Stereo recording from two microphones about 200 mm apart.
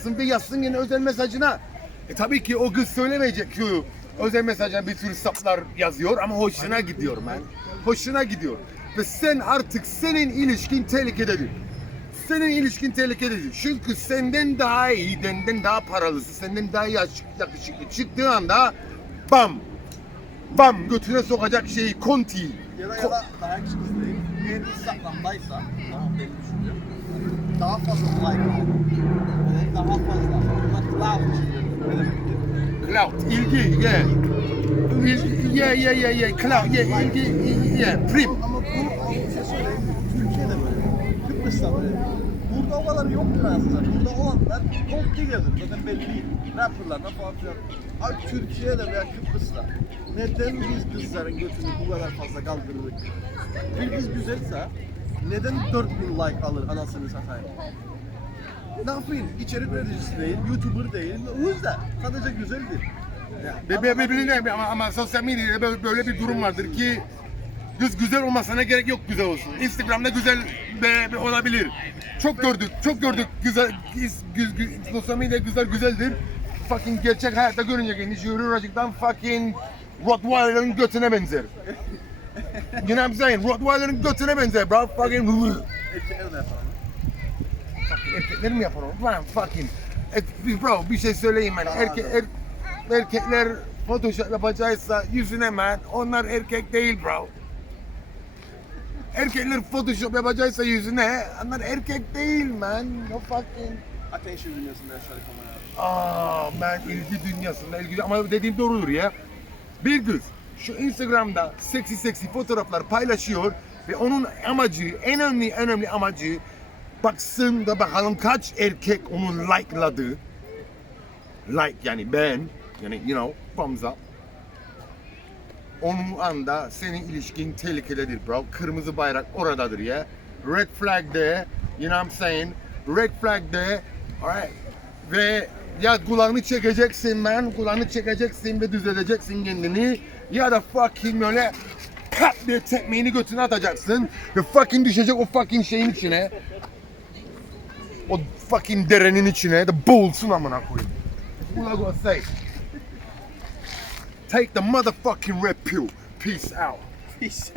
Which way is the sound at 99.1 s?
5° left (ahead or behind).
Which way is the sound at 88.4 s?
5° left (ahead or behind).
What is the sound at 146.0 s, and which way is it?
Speech, 25° left (ahead or behind).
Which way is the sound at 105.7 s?
Centre (ahead or behind).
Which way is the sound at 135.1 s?
5° left (ahead or behind).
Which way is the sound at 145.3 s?
Centre (ahead or behind).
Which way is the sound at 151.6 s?
5° right (ahead or behind).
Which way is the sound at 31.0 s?
10° right (ahead or behind).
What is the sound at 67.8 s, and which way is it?
A man's voice, 10° left (ahead or behind).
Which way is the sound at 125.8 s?
5° left (ahead or behind).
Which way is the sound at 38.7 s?
45° right (ahead or behind).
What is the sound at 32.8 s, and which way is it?
Speech, 5° left (ahead or behind).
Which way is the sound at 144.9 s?
20° right (ahead or behind).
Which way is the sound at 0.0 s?
Centre (ahead or behind).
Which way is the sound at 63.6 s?
10° left (ahead or behind).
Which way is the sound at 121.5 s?
Centre (ahead or behind).